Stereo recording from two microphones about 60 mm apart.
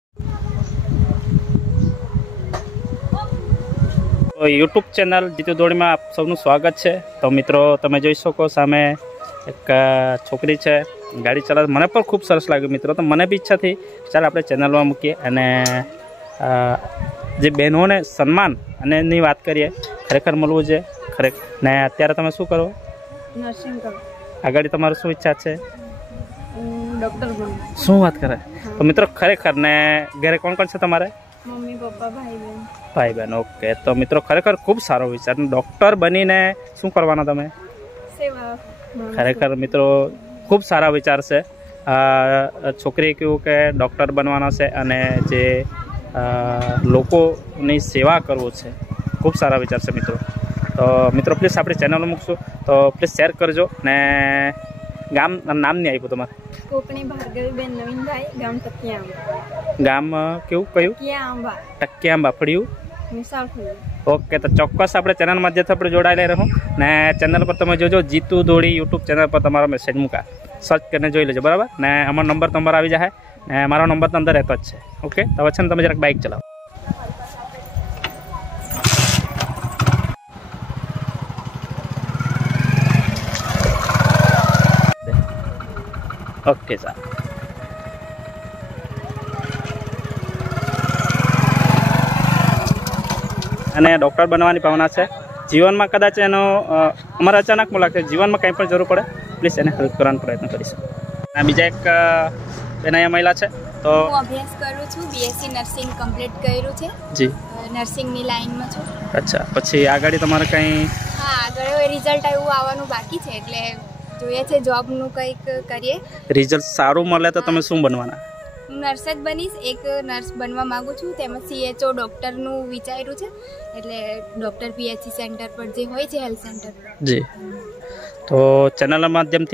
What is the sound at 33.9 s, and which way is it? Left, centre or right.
Speech, right.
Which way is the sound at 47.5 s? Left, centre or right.
Right.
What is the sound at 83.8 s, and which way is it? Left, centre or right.
Vehicle, left.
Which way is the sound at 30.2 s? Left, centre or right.
Right.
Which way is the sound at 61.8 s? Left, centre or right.
Centre.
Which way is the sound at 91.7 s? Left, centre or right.
Left.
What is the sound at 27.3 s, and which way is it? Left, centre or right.
A man's voice, centre.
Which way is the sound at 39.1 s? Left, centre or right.
Right.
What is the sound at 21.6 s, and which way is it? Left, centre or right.
Speech, right.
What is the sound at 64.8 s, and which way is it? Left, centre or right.
Speech, right.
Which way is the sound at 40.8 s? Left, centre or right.
Right.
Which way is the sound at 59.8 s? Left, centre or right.
Right.